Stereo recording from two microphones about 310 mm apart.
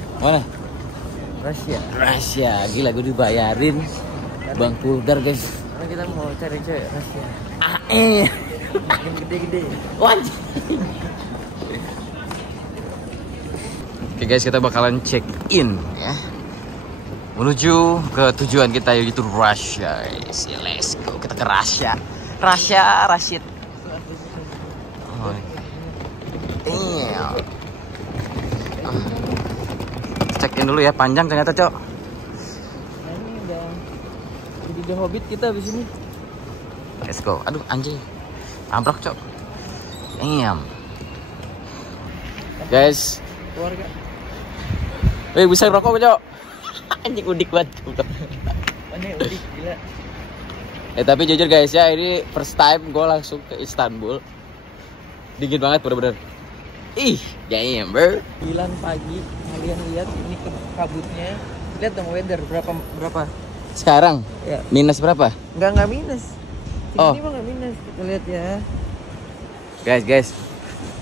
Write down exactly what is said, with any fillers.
Mana? Rahasia. Rahasia. Gila, gue dibayarin Bang Puldar, guys. Karena kita mau cari cewek rahasia. Ah, eh. Yang gede-gede. Wajib. Oke guys, kita bakalan check in ya. Menuju ke tujuan kita, yaitu Russia. Yes, let's go. Kita ke Russia. Russia, Rashid. Oh. Damn. Check in dulu ya, panjang ternyata, Cok. Nah, ini udah jadi The Hobbit kita di sini. Let's go. Aduh, anjing. Tabrak, Cok. Damn. Guys. Keluarga. Eh, bisa rokok, Cok. Anjing udik banget. Anjing udik, gila. Eh, tapi jujur guys ya, ini first time gue langsung ke Istanbul. Dingin banget, bener-bener. Ih, damn, bro. sembilan pagi, kalian lihat ini kabutnya. Lihat dong weather berapa berapa? Sekarang? Ya. Minus berapa? Enggak, enggak minus. Ini oh. Ini mah enggak minus. Kita lihat ya. Guys, guys.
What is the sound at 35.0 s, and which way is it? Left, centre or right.
Speech, centre.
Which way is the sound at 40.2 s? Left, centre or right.
Centre.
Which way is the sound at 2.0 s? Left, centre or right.
Left.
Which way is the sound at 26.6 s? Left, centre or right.
Centre.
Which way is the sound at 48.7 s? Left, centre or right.
Centre.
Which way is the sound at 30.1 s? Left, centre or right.
Centre.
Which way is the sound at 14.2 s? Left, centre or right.
Centre.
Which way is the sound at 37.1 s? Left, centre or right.
Centre.